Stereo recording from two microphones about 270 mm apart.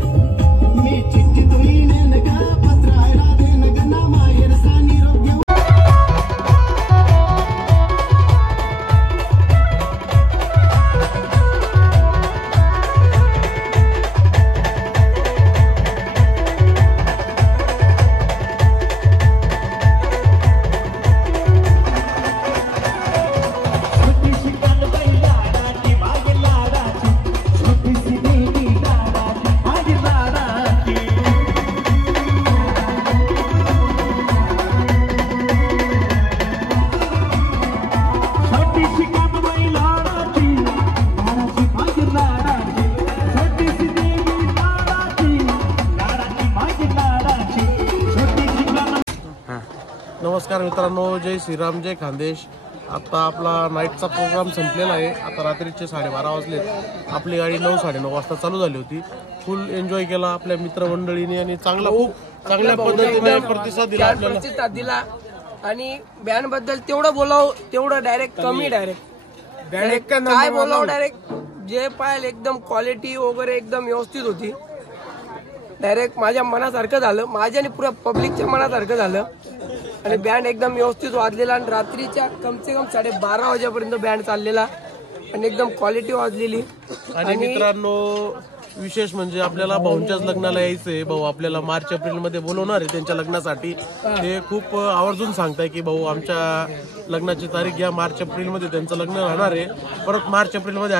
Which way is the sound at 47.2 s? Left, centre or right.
Right.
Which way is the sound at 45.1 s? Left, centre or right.
Centre.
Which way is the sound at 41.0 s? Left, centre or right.
Centre.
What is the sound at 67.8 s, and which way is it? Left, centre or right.
Speech, centre.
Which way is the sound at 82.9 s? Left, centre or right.
Left.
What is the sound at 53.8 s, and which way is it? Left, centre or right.
Speech, centre.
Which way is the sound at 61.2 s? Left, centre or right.
Right.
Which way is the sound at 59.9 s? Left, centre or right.
Centre.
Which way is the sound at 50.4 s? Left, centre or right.
Centre.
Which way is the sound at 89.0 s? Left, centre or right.
Centre.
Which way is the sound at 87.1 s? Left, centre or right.
Right.